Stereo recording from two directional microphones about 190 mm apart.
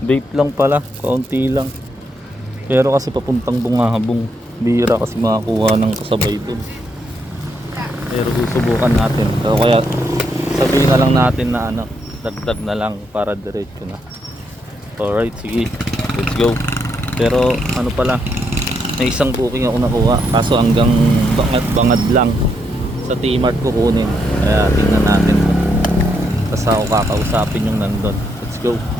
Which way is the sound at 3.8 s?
Centre (ahead or behind).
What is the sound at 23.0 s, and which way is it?
Speech, 30° right (ahead or behind).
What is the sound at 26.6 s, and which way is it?
Speech, 15° right (ahead or behind).